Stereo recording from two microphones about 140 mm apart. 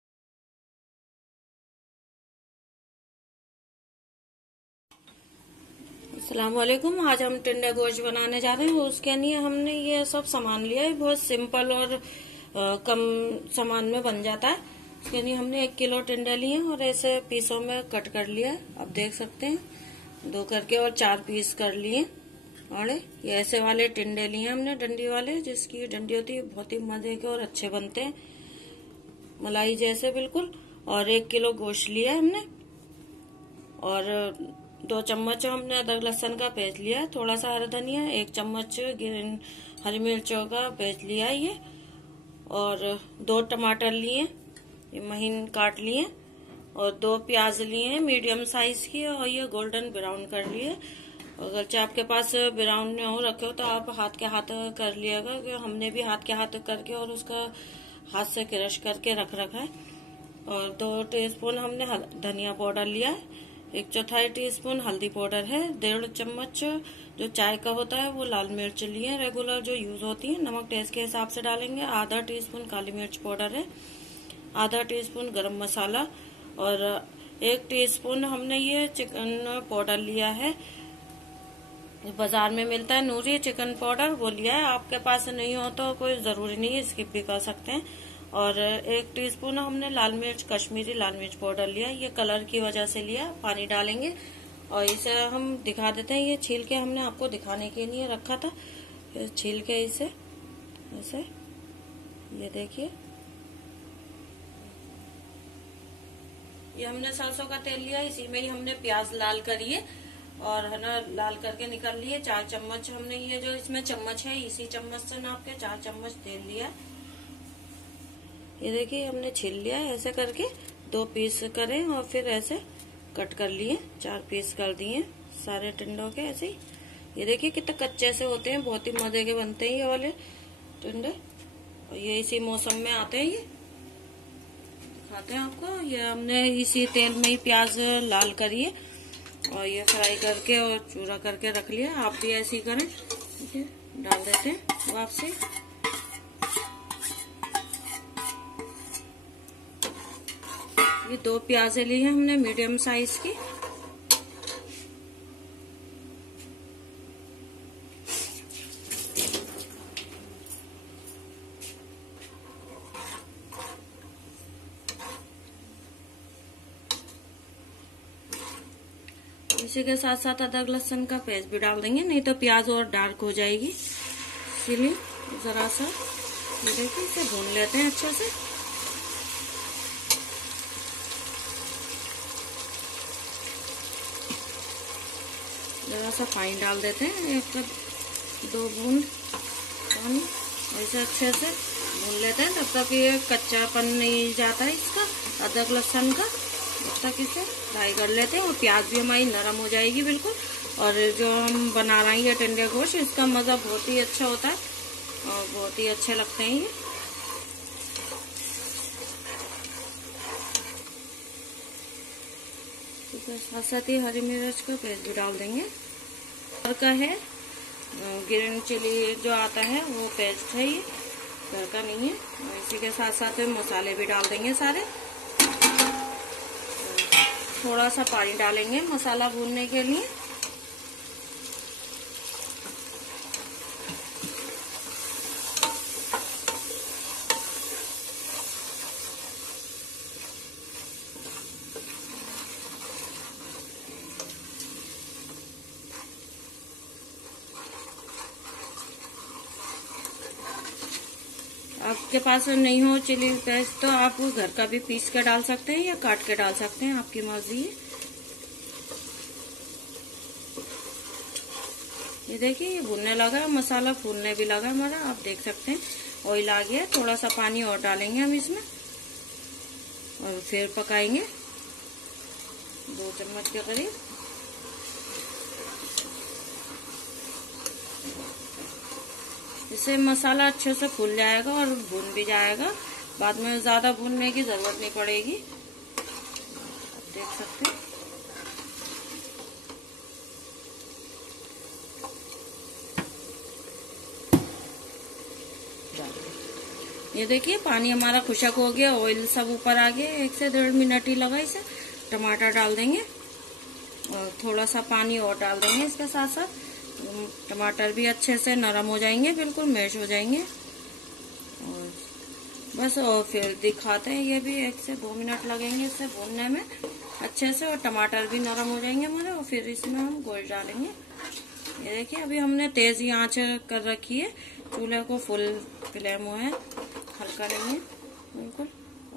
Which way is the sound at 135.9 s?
90° left.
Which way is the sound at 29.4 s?
75° left (ahead or behind).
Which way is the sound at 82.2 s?
35° left (ahead or behind).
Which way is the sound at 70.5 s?
60° left (ahead or behind).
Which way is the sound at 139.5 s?
90° left.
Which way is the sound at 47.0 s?
50° left (ahead or behind).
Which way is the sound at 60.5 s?
75° left (ahead or behind).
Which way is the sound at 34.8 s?
45° left (ahead or behind).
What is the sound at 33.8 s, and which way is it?
Speech, 65° left (ahead or behind).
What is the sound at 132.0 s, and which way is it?
Dishes, 75° left (ahead or behind).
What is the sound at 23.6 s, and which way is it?
A woman's voice, 90° left.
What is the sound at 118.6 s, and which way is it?
A woman's voice, 65° left (ahead or behind).